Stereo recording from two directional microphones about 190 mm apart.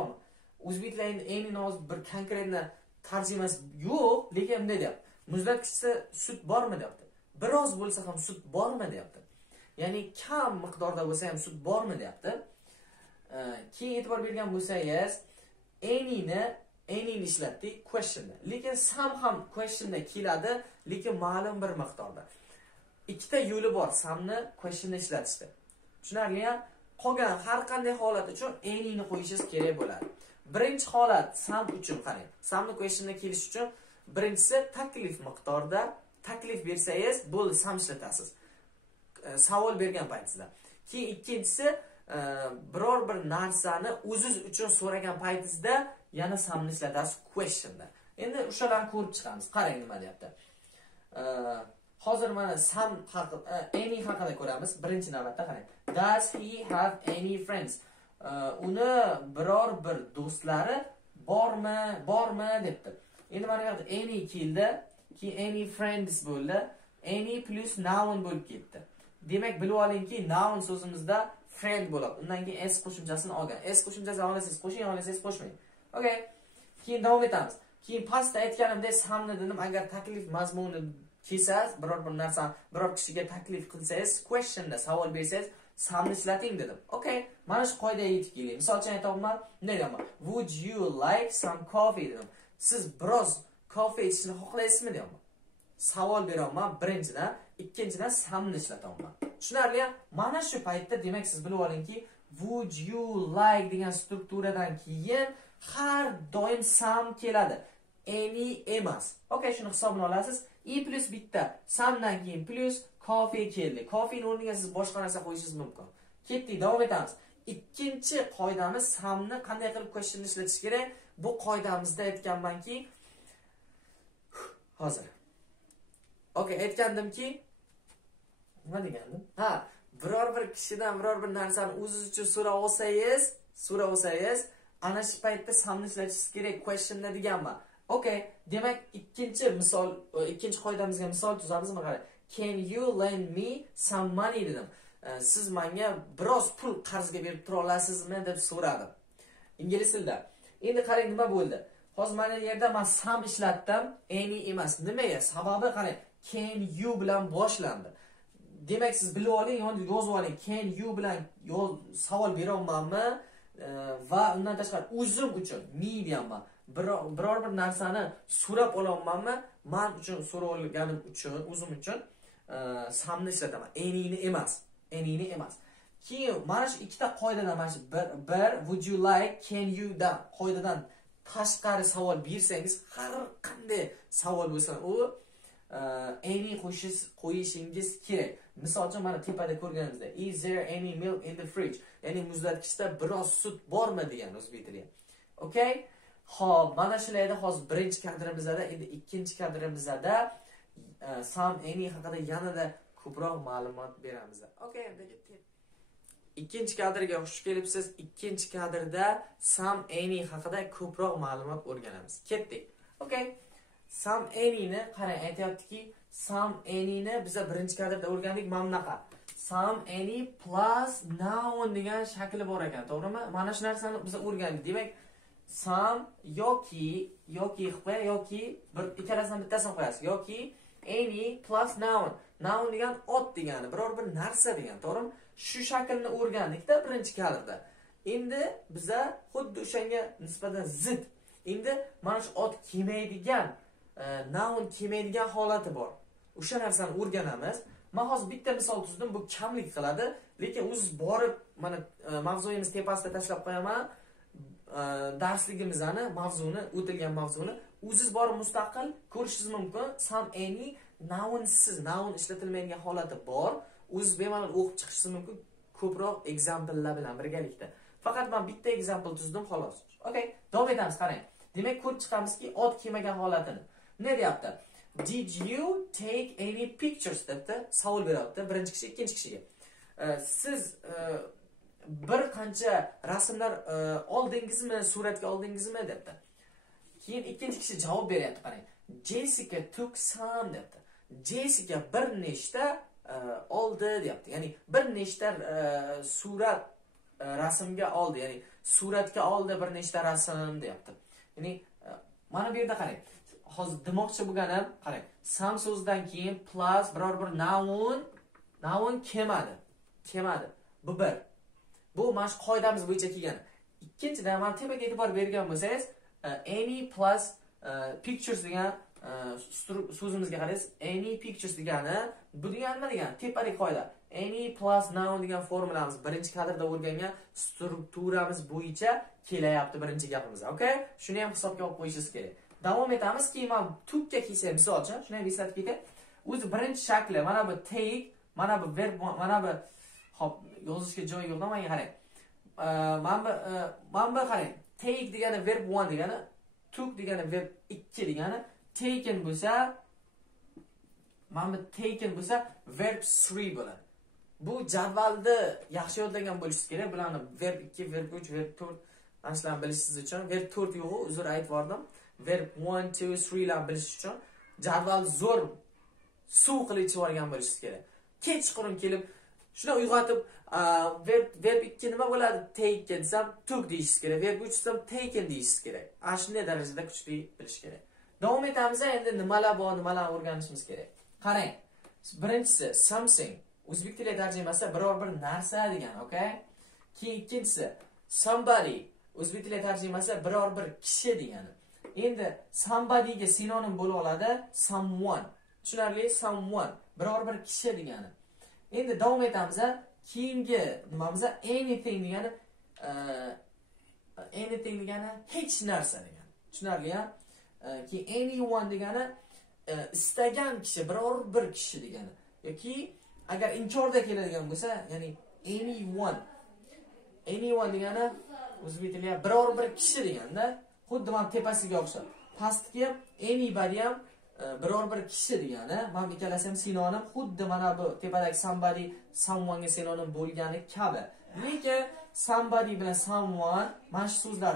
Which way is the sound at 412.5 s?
20° left (ahead or behind).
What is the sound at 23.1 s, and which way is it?
Speech, 10° left (ahead or behind).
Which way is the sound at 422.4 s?
20° left (ahead or behind).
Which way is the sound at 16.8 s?
20° left (ahead or behind).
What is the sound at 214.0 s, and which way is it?
Speech, 15° left (ahead or behind).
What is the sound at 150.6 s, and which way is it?
Speech, 20° left (ahead or behind).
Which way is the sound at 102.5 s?
15° left (ahead or behind).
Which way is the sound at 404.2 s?
20° left (ahead or behind).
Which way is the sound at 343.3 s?
10° left (ahead or behind).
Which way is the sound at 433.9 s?
20° left (ahead or behind).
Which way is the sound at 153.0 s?
Centre (ahead or behind).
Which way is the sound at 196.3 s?
20° left (ahead or behind).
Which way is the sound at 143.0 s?
15° left (ahead or behind).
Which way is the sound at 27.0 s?
15° left (ahead or behind).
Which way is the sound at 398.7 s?
20° left (ahead or behind).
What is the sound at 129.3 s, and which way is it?
Speech, 15° left (ahead or behind).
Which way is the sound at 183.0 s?
15° left (ahead or behind).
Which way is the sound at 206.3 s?
5° left (ahead or behind).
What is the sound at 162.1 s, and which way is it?
Speech, 20° left (ahead or behind).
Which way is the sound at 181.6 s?
20° left (ahead or behind).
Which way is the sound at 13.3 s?
20° left (ahead or behind).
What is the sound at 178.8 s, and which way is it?
Speech, 15° left (ahead or behind).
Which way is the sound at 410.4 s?
25° left (ahead or behind).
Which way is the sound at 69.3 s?
10° left (ahead or behind).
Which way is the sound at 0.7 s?
20° left (ahead or behind).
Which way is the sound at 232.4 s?
10° left (ahead or behind).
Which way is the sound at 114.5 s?
10° left (ahead or behind).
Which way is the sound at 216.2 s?
15° left (ahead or behind).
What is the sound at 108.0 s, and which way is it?
Speech, 15° left (ahead or behind).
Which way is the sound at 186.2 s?
15° left (ahead or behind).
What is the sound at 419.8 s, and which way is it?
A woman's voice, 25° left (ahead or behind).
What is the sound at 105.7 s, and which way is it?
Speech, 20° left (ahead or behind).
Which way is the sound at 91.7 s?
10° left (ahead or behind).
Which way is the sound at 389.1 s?
20° left (ahead or behind).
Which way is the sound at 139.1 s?
25° left (ahead or behind).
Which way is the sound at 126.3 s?
15° left (ahead or behind).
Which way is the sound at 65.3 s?
5° left (ahead or behind).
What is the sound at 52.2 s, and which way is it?
Speech, 20° left (ahead or behind).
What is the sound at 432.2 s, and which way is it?
A woman's voice, 20° left (ahead or behind).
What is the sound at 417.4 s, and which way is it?
A woman's voice, 25° left (ahead or behind).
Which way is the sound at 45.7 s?
10° left (ahead or behind).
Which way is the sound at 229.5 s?
15° left (ahead or behind).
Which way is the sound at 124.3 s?
15° left (ahead or behind).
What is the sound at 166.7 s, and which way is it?
Speech, 5° left (ahead or behind).